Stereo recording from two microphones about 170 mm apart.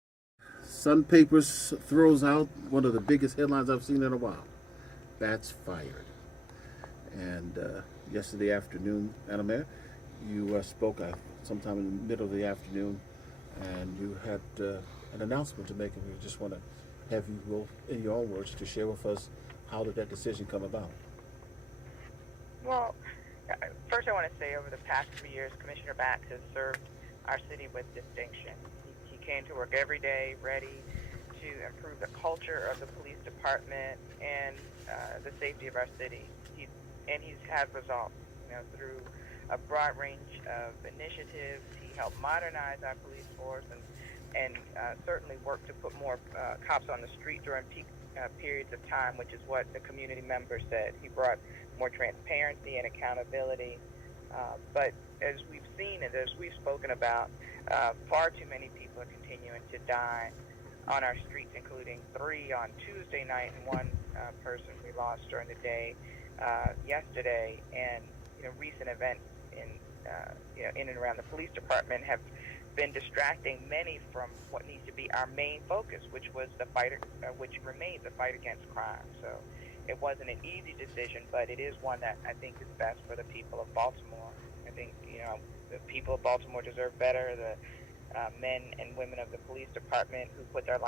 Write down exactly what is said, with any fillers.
Sun Papers throws out one of the biggest headlines I've seen in a while. Bats fired. And uh, yesterday afternoon, Anna Mae, you uh, spoke uh, sometime in the middle of the afternoon, and you had uh, an announcement to make, and we just want to have you go, in your own words, to share with us how did that decision come about? Well, first I want to say over the past three years, Commissioner Batts has served our city with distinction. He, he came to work every day ready to improve the culture of the police department and uh, the safety of our city. He, and he's had results, you know, through a broad range of initiatives. He helped modernize our police force and, and uh, certainly worked to put more uh, cops on the street during peak uh, periods of time, which is what the community members said. He brought more transparency and accountability. Uh, but as we've seen and as we've spoken about, uh, far too many people are continuing to die on our streets, including three on Tuesday night and one uh, person we lost during the day uh, yesterday. And you know, recent events in uh, you know in and around the police department have been distracting many from what needs to be our main focus, which was the fight, uh, which remains the fight against crime. So it wasn't an easy decision, but it is one that I think is best for the people of Baltimore. I think, you know, the people of Baltimore deserve better. The uh, men and women of the police department who put their lives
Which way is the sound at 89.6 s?
50° right (ahead or behind).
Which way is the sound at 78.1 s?
55° right (ahead or behind).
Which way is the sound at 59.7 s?
80° right.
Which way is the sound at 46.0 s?
80° right.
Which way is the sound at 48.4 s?
90° right.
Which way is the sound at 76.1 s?
65° right (ahead or behind).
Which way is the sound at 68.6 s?
75° right (ahead or behind).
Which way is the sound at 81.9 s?
65° right (ahead or behind).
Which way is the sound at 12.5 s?
5° left (ahead or behind).